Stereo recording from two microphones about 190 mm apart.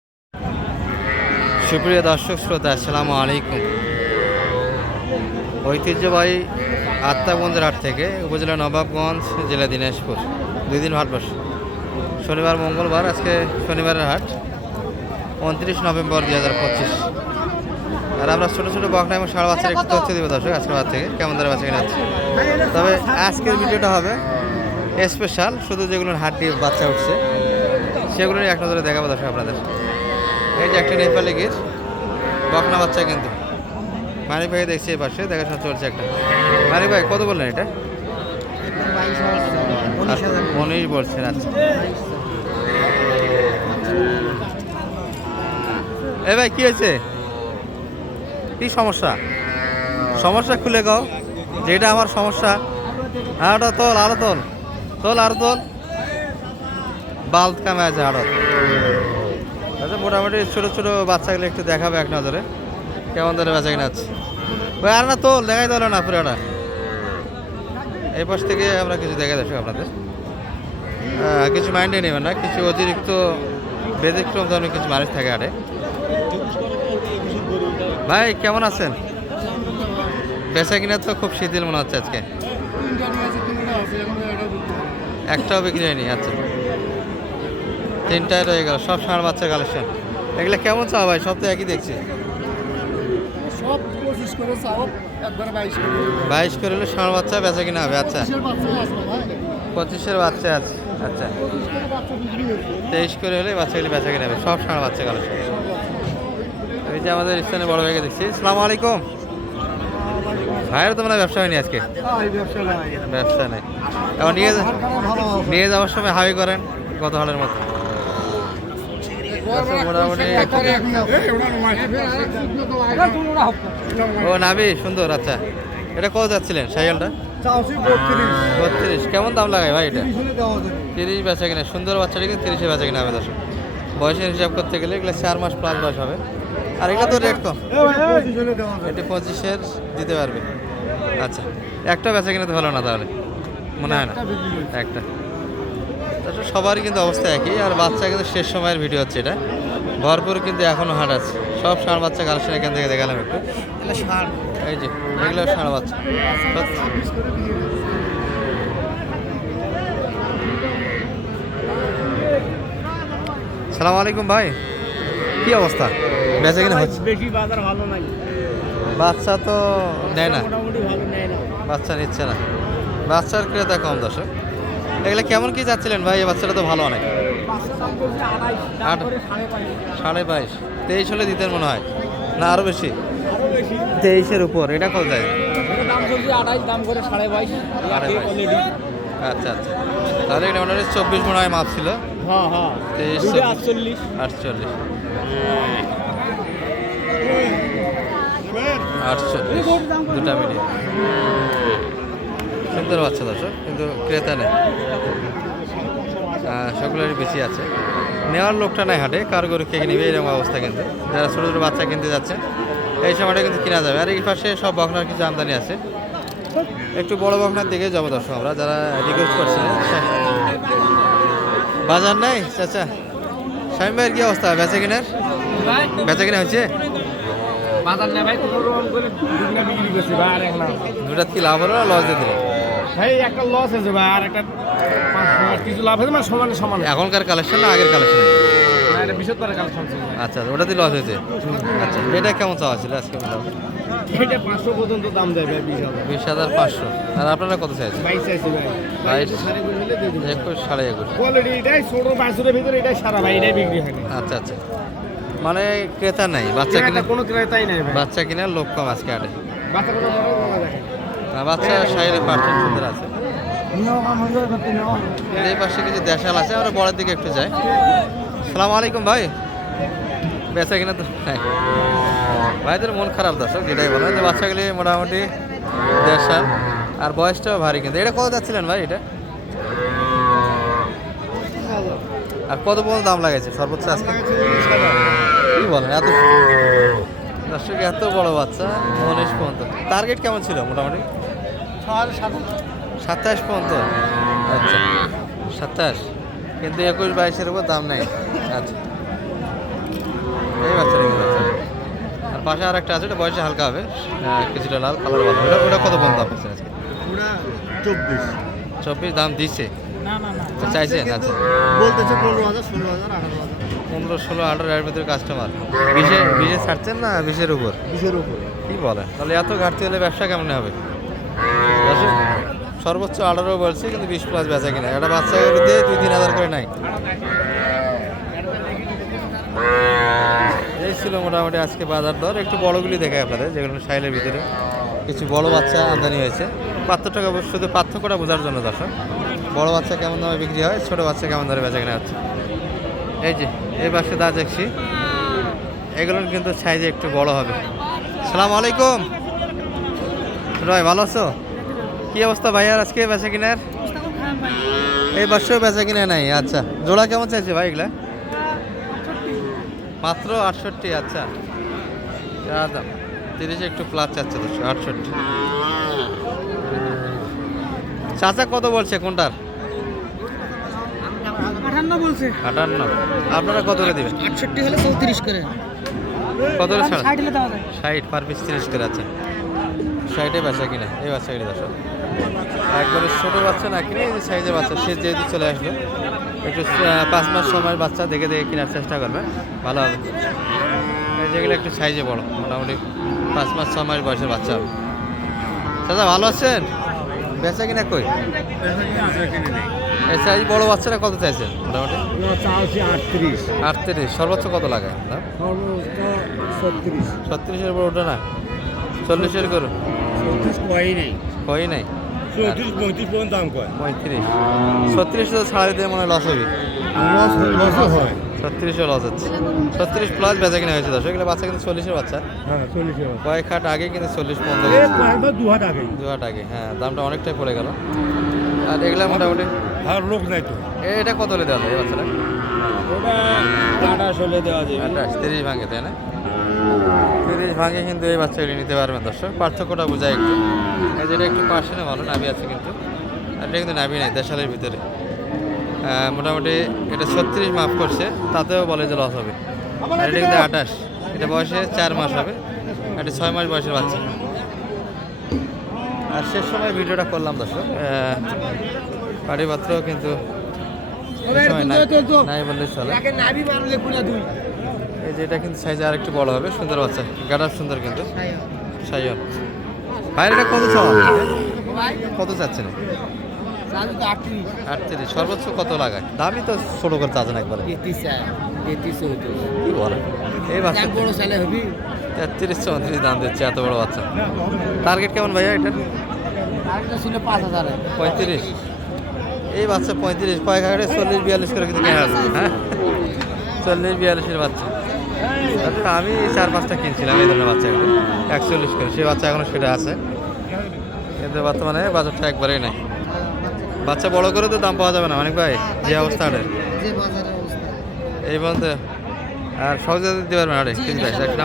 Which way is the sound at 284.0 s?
45° right (ahead or behind).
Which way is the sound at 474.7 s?
Centre (ahead or behind).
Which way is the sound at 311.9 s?
65° right (ahead or behind).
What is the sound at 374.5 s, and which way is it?
Speech, 75° right (ahead or behind).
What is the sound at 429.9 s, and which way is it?
A man's voice, 30° right (ahead or behind).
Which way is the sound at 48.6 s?
10° right (ahead or behind).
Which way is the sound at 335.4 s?
20° right (ahead or behind).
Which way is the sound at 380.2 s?
Centre (ahead or behind).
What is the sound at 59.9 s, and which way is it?
A man's voice, 15° right (ahead or behind).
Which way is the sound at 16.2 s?
45° right (ahead or behind).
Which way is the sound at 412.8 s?
70° right (ahead or behind).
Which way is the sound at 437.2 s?
10° right (ahead or behind).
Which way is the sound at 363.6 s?
Centre (ahead or behind).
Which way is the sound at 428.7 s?
10° left (ahead or behind).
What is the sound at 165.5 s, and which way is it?
Speech, 10° right (ahead or behind).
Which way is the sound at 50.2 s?
10° right (ahead or behind).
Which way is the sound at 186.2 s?
25° left (ahead or behind).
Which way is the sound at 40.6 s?
5° right (ahead or behind).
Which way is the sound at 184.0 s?
15° right (ahead or behind).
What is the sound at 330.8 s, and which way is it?
Speech, 10° right (ahead or behind).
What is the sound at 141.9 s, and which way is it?
A man's voice, 5° right (ahead or behind).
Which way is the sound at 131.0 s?
5° right (ahead or behind).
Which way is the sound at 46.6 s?
10° right (ahead or behind).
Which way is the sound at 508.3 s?
Centre (ahead or behind).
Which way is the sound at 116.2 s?
5° right (ahead or behind).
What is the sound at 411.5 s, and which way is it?
A man's voice, 10° right (ahead or behind).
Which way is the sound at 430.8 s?
5° left (ahead or behind).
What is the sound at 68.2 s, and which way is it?
A man's voice, 5° right (ahead or behind).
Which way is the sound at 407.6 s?
10° right (ahead or behind).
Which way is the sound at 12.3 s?
10° right (ahead or behind).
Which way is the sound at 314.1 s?
5° right (ahead or behind).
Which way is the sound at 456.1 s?
15° right (ahead or behind).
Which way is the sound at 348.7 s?
Centre (ahead or behind).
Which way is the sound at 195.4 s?
40° right (ahead or behind).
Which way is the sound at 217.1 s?
10° right (ahead or behind).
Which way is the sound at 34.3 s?
5° right (ahead or behind).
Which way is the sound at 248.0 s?
45° left (ahead or behind).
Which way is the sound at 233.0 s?
40° left (ahead or behind).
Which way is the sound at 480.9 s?
60° right (ahead or behind).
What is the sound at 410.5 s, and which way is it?
Speech, 55° right (ahead or behind).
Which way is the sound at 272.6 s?
5° right (ahead or behind).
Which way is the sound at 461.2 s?
50° right (ahead or behind).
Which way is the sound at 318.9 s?
10° right (ahead or behind).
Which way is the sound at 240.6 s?
10° right (ahead or behind).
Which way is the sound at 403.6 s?
10° right (ahead or behind).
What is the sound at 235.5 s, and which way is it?
Speech, 35° left (ahead or behind).